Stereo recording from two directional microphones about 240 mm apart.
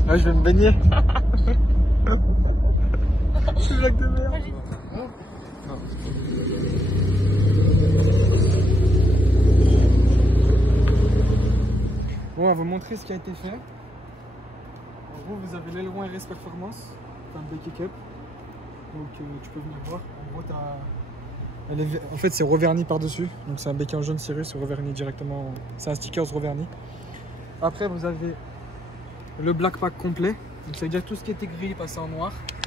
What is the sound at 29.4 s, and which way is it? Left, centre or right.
Speech, left.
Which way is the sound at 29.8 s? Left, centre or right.
Centre.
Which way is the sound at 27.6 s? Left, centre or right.
Right.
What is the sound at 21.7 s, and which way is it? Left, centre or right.
Speech, right.